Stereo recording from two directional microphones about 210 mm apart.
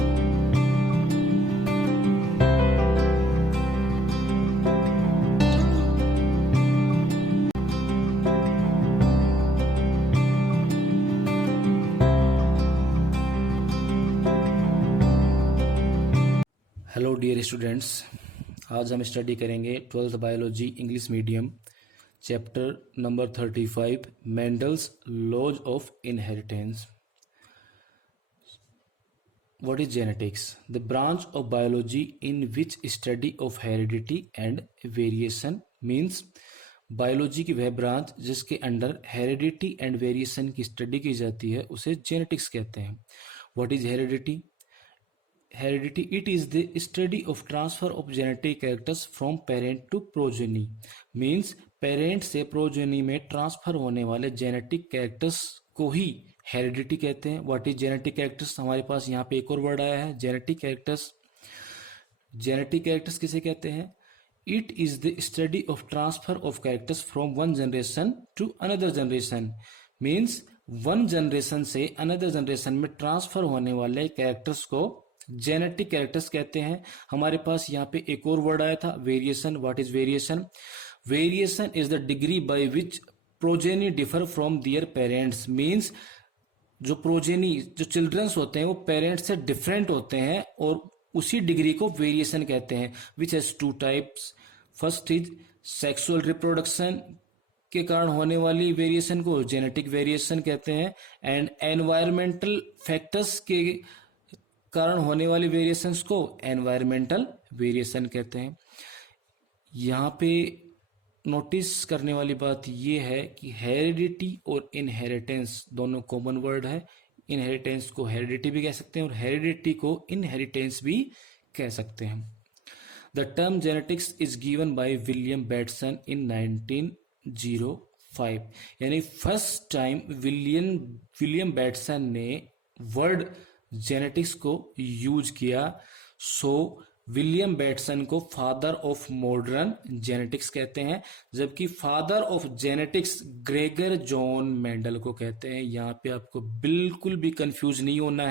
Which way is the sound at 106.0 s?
50° right (ahead or behind).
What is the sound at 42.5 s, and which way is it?
Speech, 45° right (ahead or behind).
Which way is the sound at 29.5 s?
45° right (ahead or behind).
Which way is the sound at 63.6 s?
45° right (ahead or behind).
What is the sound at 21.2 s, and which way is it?
Speech, 45° right (ahead or behind).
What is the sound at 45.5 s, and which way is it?
Speech, 45° right (ahead or behind).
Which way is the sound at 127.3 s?
45° right (ahead or behind).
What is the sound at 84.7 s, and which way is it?
A man's voice, 50° right (ahead or behind).